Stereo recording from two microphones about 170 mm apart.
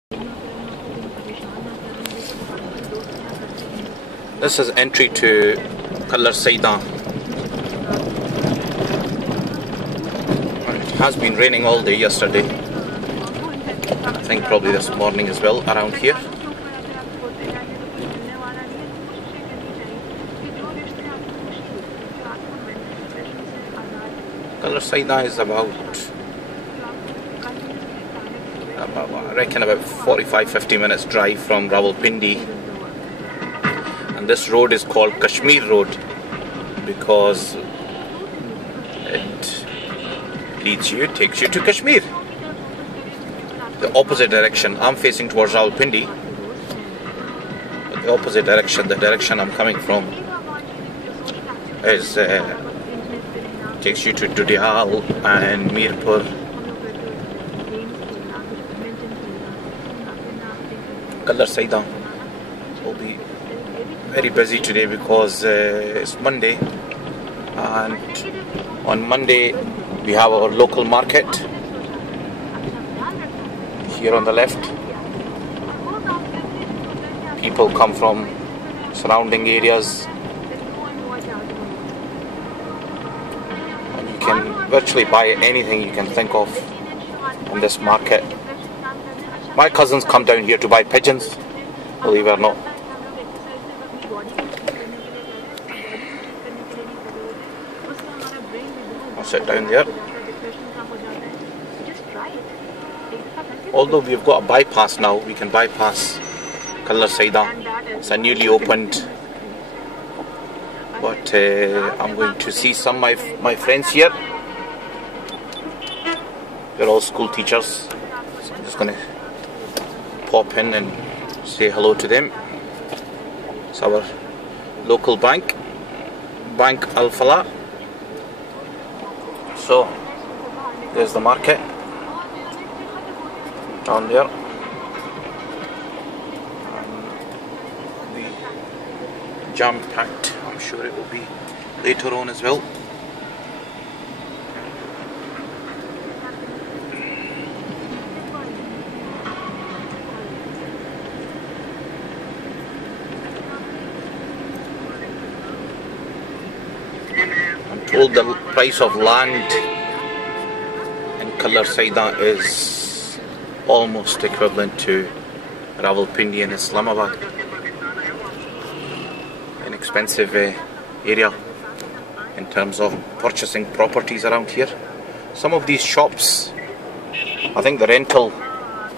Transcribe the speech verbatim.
This is entry to Color Saidan. It has been raining all day yesterday. I think probably this morning as well around here. Color Saidan is about, about, I reckon about forty-five to fifty minutes drive from Rawalpindi. And this road is called Kashmir Road because it leads you, takes you to Kashmir. The opposite direction. I'm facing towards Rawalpindi, but the opposite direction, the direction I'm coming from, is uh, takes you to Dudial and Mirpur. Color Saidan will be very busy today because uh, it's Monday, and on Monday we have our local market here on the left. People come from surrounding areas, and you can virtually buy anything you can think of in this market. My cousins come down here to buy pigeons, believe it or not. I'll sit down there. Although we've got a bypass now, we can bypass Color Saidan. It's a newly opened. But uh, I'm going to see some of my, my friends here. They're all school teachers. So I'm just going to pop in and say hello to them. It's our local bank, Bank Al Falah. So there's the market down there. Um, the jam-packed. I'm sure it will be later on as well. I'm told the price of land in Color Saidan is almost equivalent to Rawalpindi and Islamabad. An expensive uh, area in terms of purchasing properties around here. Some of these shops, I think the rental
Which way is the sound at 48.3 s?
20° left (ahead or behind).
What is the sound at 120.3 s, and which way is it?
Speech, 20° left (ahead or behind).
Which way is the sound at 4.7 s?
20° left (ahead or behind).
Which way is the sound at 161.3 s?
20° left (ahead or behind).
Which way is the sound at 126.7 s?
30° left (ahead or behind).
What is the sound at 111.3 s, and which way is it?
A man's voice, 20° left (ahead or behind).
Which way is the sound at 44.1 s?
15° left (ahead or behind).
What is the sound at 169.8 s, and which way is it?
Speech, 15° left (ahead or behind).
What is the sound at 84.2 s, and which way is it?
Speech, 20° left (ahead or behind).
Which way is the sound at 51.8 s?
20° left (ahead or behind).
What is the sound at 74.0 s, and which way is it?
Speech, 20° left (ahead or behind).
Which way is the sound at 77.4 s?
20° left (ahead or behind).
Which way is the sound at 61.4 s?
20° left (ahead or behind).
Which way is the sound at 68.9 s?
20° left (ahead or behind).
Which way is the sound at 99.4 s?
15° left (ahead or behind).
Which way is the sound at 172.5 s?
5° right (ahead or behind).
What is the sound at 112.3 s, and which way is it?
Speech, 20° left (ahead or behind).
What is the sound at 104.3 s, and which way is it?
A man's voice, 20° left (ahead or behind).